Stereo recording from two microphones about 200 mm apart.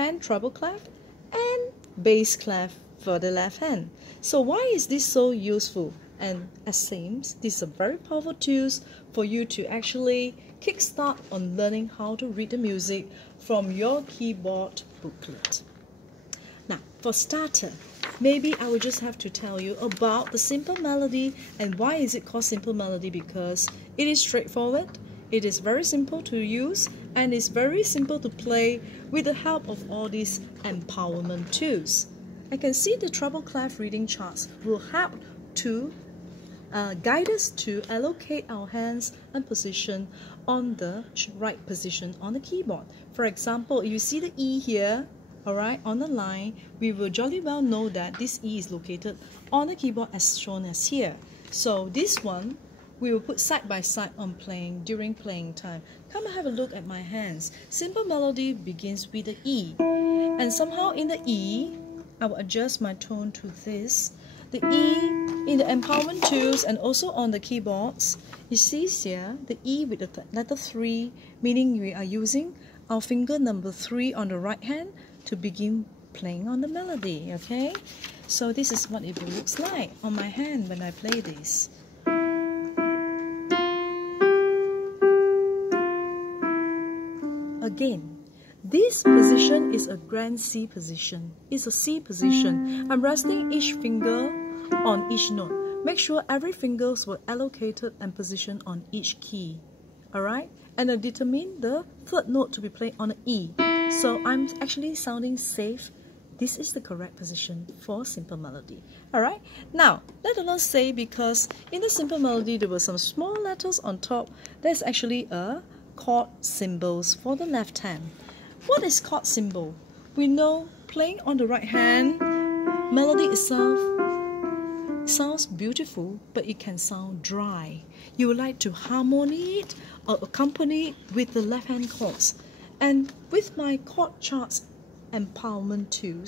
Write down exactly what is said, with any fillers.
hand, treble clef, and bass clef for the left hand. So why is this so useful? And it seems these are very powerful tools for you to actually kickstart on learning how to read the music from your keyboard booklet. Now, for starter, maybe I will just have to tell you about the Simple Melody. And why is it called Simple Melody? Because it is straightforward, it is very simple to use, and it's very simple to play with the help of all these empowerment tools. I can see the treble clef reading charts will help to uh, guide us to allocate our hands and position on the right position on the keyboard. For example, if you see the E here, alright, on the line, we will jolly well know that this E is located on the keyboard as shown as here. So this one, we will put side by side on playing during playing time. Come and have a look at my hands. Simple Melody begins with the E. And somehow in the E, I will adjust my tone to this. The E in the empowerment tools and also on the keyboards, you see here, the E with the th letter three, meaning we are using our finger number three on the right hand to begin playing on the melody, okay? So this is what it looks like on my hand when I play this. Again, this position is a grand C position. It's a C position. I'm resting each finger on each note. Make sure every fingers were allocated and positioned on each key. Alright? And I determine the third note to be played on an E. So I'm actually sounding safe. This is the correct position for Simple Melody. Alright? Now, let alone say, because in the Simple Melody there were some small letters on top, there's actually a chord symbols for the left hand. What is chord symbol? We know playing on the right hand, melody itself sounds beautiful, but it can sound dry. You would like to harmony it or accompany it with the left hand chords. And with my chord charts empowerment tools,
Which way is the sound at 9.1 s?
30° left (ahead or behind).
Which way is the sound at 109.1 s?
25° left (ahead or behind).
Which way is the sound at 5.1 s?
30° left (ahead or behind).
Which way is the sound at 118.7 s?
20° left (ahead or behind).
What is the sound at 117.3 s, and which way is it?
A woman's voice, 5° left (ahead or behind).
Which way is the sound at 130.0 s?
30° left (ahead or behind).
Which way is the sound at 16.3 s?
25° left (ahead or behind).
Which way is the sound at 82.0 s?
20° right (ahead or behind).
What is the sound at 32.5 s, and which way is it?
A woman's voice, 20° left (ahead or behind).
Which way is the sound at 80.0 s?
45° left (ahead or behind).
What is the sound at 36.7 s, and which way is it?
A woman's voice, 15° left (ahead or behind).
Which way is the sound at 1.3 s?
25° left (ahead or behind).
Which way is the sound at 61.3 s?
60° left (ahead or behind).